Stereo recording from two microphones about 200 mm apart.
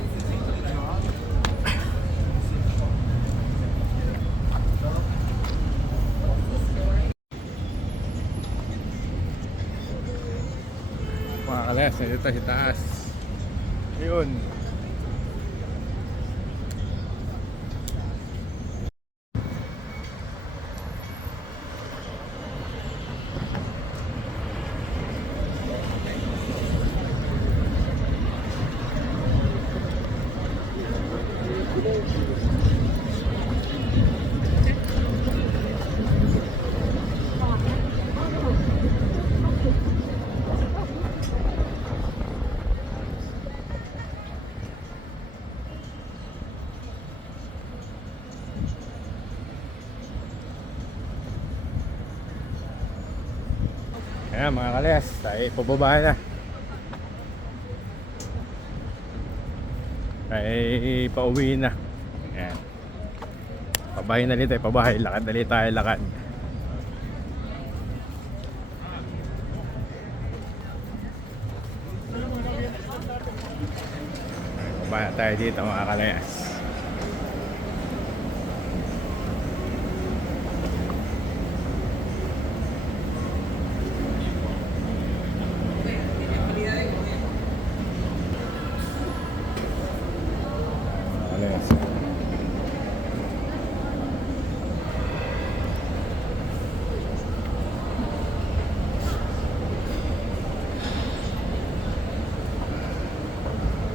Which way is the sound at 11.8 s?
35° left (ahead or behind).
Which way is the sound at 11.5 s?
25° left (ahead or behind).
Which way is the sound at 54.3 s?
5° left (ahead or behind).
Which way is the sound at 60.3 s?
5° left (ahead or behind).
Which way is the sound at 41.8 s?
Centre (ahead or behind).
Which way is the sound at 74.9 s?
5° right (ahead or behind).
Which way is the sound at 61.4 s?
5° left (ahead or behind).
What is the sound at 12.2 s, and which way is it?
Speech, 55° left (ahead or behind).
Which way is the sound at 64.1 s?
5° left (ahead or behind).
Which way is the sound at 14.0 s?
10° right (ahead or behind).